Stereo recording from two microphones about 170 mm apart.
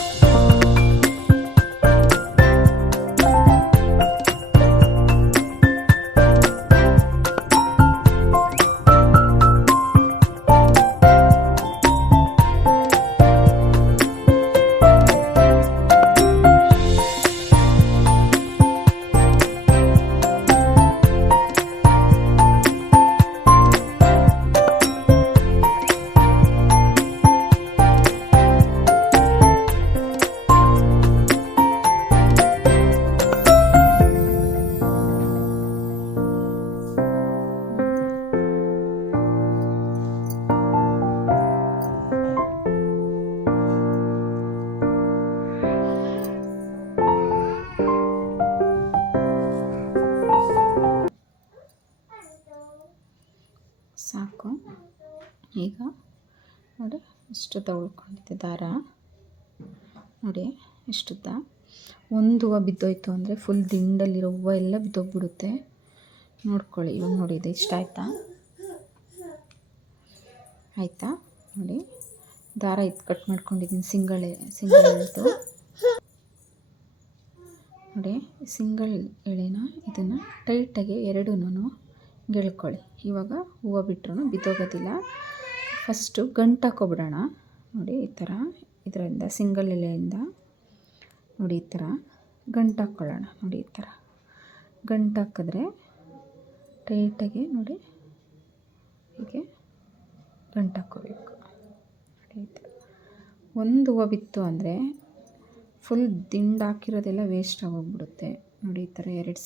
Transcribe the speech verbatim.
ಸಾಕು. ಈಗ ನೋಡಿ ಇಷ್ಟು ತಗೊಳ್ಕೊಂಡಿದ್ದೆ ದಾರ ನೋಡಿ ಇಷ್ಟುದ್ದ. ಒಂದು ಹೂವು ಬಿದ್ದೋಯ್ತು ಅಂದರೆ ಫುಲ್ ದಿಂಡಲ್ಲಿರೋ ಹೂವು ಎಲ್ಲ ಬಿದ್ದೋಗ್ಬಿಡುತ್ತೆ. ನೋಡ್ಕೊಳ್ಳಿ. ಇವಾಗ ನೋಡಿ ಇದು ಇಷ್ಟ ಆಯಿತಾ ಆಯಿತಾ ನೋಡಿ ದಾರ ಇದು ಕಟ್ ಮಾಡ್ಕೊಂಡಿದ್ದೀನಿ ಸಿಂಗಲ್ ಸಿಂಗಲ್ ಎಳೆದು ನೋಡಿ. ಸಿಂಗಲ್ ಎಳೆನ ಇದನ್ನು ಟೈಟಾಗಿ ಎರಡೂ ಗೆಳ್ಕೊಳ್ಳಿ. ಇವಾಗ ಹೂವು ಬಿಟ್ಟರು ಬಿದ್ದೋಗೋದಿಲ್ಲ. ಫಸ್ಟು ಗಂಟು ಹಾಕೊಬಿಡೋಣ ನೋಡಿ. ಈ ಥರ ಇದರಿಂದ ಸಿಂಗಲ್ ಎಲೆಯಿಂದ ನೋಡಿ ಈ ಥರ ಗಂಟು ಹಾಕ್ಕೊಳ್ಳೋಣ ನೋಡಿ. ಈ ಥರ ಗಂಟು ಹಾಕಿದ್ರೆ ಟೈಟಾಗಿ ನೋಡಿ ಹೀಗೆ ಗಂಟು ಹಾಕ್ಕೋಬೇಕು ನೋಡಿ. ಈ ಥರ ಒಂದು ಹೂವು ಬಿತ್ತು ಅಂದರೆ ಫುಲ್ ದಿಂಡು ಹಾಕಿರೋದೆಲ್ಲ ವೇಸ್ಟ್ ಆಗೋಗ್ಬಿಡುತ್ತೆ ನೋಡಿ. ಈ ಥರ ಎರಡು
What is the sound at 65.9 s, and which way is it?
Speech, 25° right (ahead or behind).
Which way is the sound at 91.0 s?
15° right (ahead or behind).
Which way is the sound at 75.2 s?
20° left (ahead or behind).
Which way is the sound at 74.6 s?
35° left (ahead or behind).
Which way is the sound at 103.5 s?
15° right (ahead or behind).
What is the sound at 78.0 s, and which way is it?
A woman's voice, 20° right (ahead or behind).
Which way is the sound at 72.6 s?
25° right (ahead or behind).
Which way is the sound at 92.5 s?
15° right (ahead or behind).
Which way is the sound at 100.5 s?
15° right (ahead or behind).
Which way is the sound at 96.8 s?
15° right (ahead or behind).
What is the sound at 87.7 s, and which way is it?
A woman's voice, 20° right (ahead or behind).